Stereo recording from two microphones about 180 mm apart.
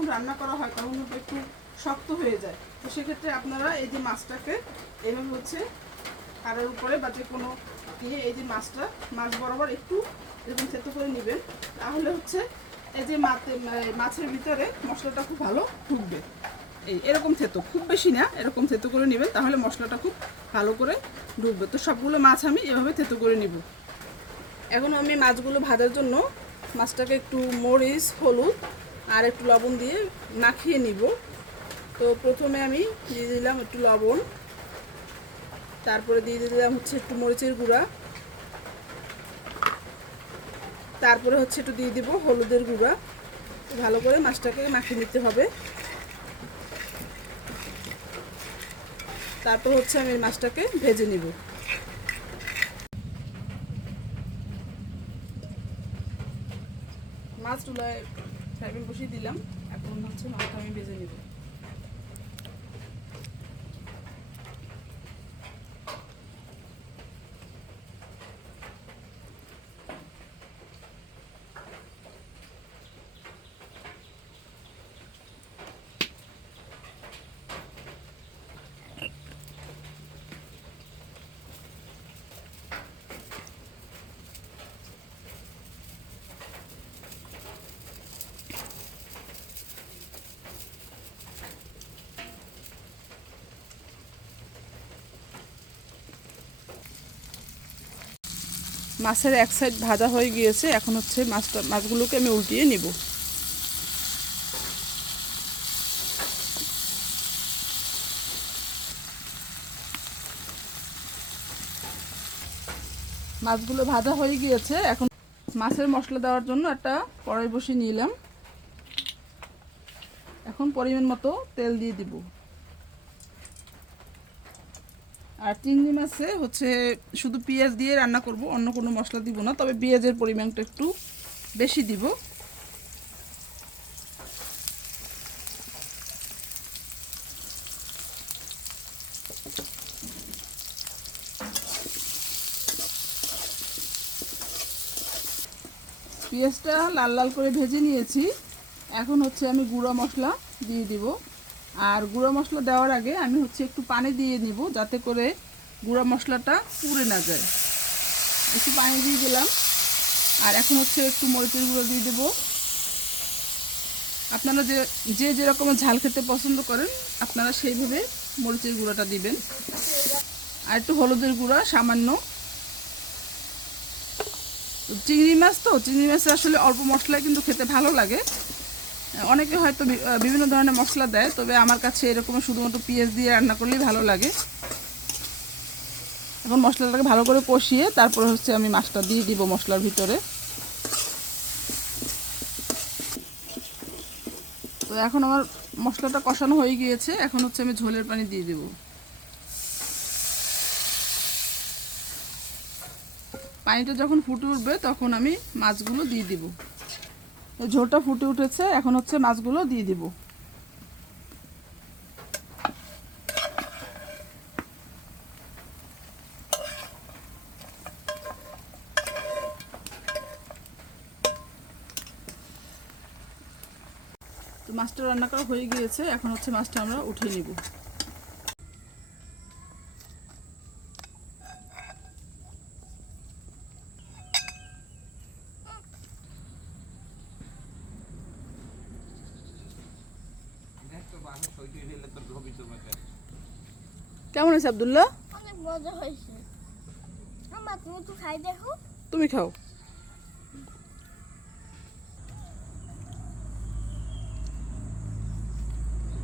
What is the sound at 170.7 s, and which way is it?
Speech, 50° right (ahead or behind).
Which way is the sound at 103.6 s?
25° left (ahead or behind).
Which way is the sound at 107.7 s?
25° left (ahead or behind).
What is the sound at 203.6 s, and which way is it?
Speech, 55° right (ahead or behind).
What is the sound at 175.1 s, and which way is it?
Speech, 55° right (ahead or behind).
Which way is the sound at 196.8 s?
50° right (ahead or behind).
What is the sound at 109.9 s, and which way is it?
Frying, 10° right (ahead or behind).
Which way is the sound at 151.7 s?
25° right (ahead or behind).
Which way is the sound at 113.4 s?
25° right (ahead or behind).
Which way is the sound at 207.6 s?
35° right (ahead or behind).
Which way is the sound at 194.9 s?
20° right (ahead or behind).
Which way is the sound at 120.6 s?
20° right (ahead or behind).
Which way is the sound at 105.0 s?
25° left (ahead or behind).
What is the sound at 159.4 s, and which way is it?
Frying, 20° left (ahead or behind).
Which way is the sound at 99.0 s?
5° right (ahead or behind).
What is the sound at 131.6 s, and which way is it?
Speech, 60° right (ahead or behind).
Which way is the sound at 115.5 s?
5° right (ahead or behind).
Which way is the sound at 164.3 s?
55° right (ahead or behind).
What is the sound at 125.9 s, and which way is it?
Speech, 50° right (ahead or behind).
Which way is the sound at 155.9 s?
55° right (ahead or behind).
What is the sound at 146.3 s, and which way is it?
Speech, 25° right (ahead or behind).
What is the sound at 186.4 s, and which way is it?
Speech, 40° right (ahead or behind).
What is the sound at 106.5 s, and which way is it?
Sizzle, 30° left (ahead or behind).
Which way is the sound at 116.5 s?
Centre (ahead or behind).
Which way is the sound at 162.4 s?
30° left (ahead or behind).